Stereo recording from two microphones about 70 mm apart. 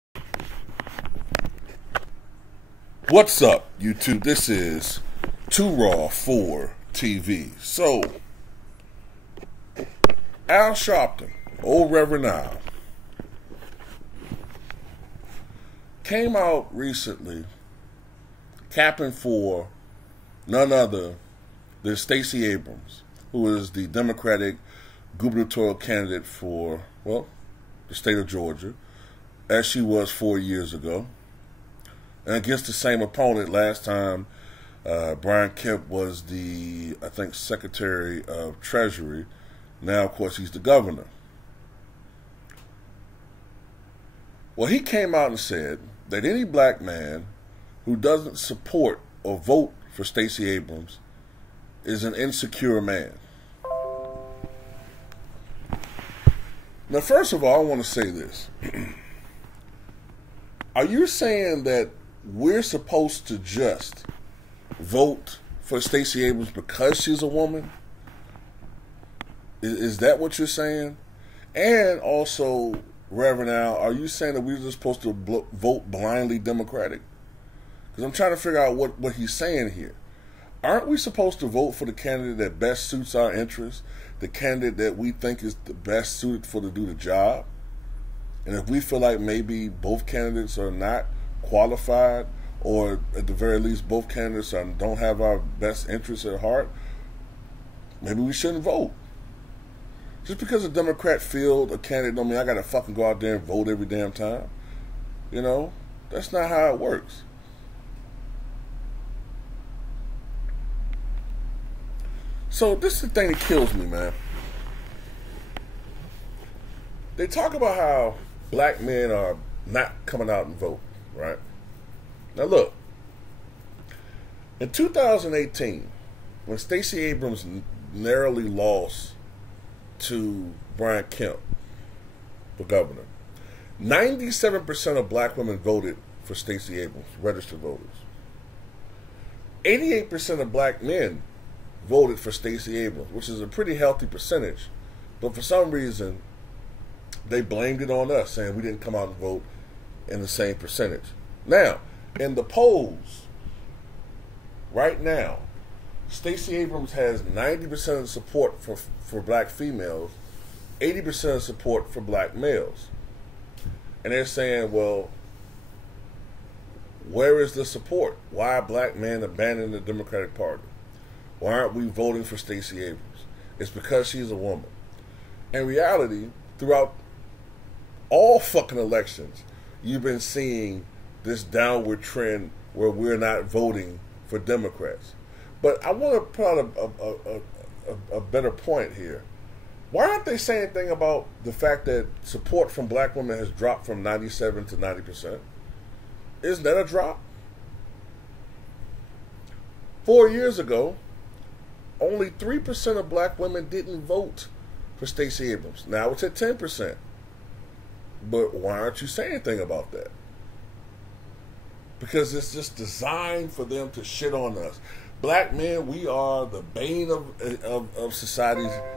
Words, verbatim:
What's up, YouTube? This is Too Raw for T V. So, Al Sharpton, old Reverend Al, came out recently capping for none other than Stacey Abrams, who is the Democratic gubernatorial candidate for, well, the state of Georgia, as she was four years ago, and against the same opponent last time. uh, Brian Kemp was the, I think, Secretary of Treasury. Now, of course, he's the governor. Well, he came out and said that any black man who doesn't support or vote for Stacey Abrams is an insecure man. Now, first of all, I want to say this. Are you saying that we're supposed to just vote for Stacey Abrams because she's a woman? Is, is that what you're saying? And also, Reverend Al, are you saying that we're just supposed to bl- vote blindly Democratic? Because I'm trying to figure out what, what he's saying here. Aren't we supposed to vote for the candidate that best suits our interests, the candidate that we think is the best suited for to do the job? And if we feel like maybe both candidates are not qualified, or at the very least both candidates are, don't have our best interests at heart, maybe we shouldn't vote. Just because a Democrat field a candidate don't mean I gotta fucking go out there and vote every damn time. You know, that's not how it works. So this is the thing that kills me, man. They talk about how black men are not coming out and vote, right? Now look, in two thousand eighteen, when Stacey Abrams narrowly lost to Brian Kemp, the governor, ninety-seven percent of black women voted for Stacey Abrams, registered voters. eighty-eight percent of black men voted for Stacey Abrams, which is a pretty healthy percentage, but for some reason, they blamed it on us, saying we didn't come out and vote in the same percentage. Now, in the polls, right now, Stacey Abrams has ninety percent of support for, for black females, eighty percent of support for black males. And they're saying, well, where is the support? Why are black men abandoning the Democratic Party? Why aren't we voting for Stacey Abrams? It's because she's a woman. In reality, throughout all fucking elections, you've been seeing this downward trend where we're not voting for Democrats. But I want to put out a, a, a, a, a better point here. Why aren't they saying anything about the fact that support from black women has dropped from ninety-seven to ninety percent? Isn't that a drop? Four years ago, only three percent of black women didn't vote for Stacey Abrams. Now it's at ten percent. But why aren't you saying anything about that? Because it's just designed for them to shit on us. Black men, we are the bane of, of, of society's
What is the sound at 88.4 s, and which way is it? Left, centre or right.
Speech, centre.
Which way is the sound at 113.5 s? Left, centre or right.
Centre.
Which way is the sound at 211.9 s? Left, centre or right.
Centre.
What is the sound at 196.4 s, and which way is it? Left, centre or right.
Speech, centre.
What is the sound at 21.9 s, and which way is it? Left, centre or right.
Speech, centre.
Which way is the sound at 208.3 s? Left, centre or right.
Centre.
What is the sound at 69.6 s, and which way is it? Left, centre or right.
Speech, centre.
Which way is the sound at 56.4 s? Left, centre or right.
Centre.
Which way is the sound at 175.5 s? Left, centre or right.
Centre.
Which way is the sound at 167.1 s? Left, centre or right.
Centre.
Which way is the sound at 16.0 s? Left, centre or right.
Centre.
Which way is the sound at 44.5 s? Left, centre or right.
Centre.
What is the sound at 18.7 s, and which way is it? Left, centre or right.
Speech, centre.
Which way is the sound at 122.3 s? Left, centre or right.
Centre.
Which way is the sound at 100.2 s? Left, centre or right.
Centre.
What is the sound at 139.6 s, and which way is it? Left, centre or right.
A man's voice, centre.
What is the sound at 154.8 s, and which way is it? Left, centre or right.
Speech, centre.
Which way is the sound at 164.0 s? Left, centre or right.
Centre.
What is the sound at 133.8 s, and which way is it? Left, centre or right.
Speech, centre.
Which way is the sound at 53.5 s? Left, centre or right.
Left.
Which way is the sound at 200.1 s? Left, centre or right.
Centre.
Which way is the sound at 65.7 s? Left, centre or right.
Centre.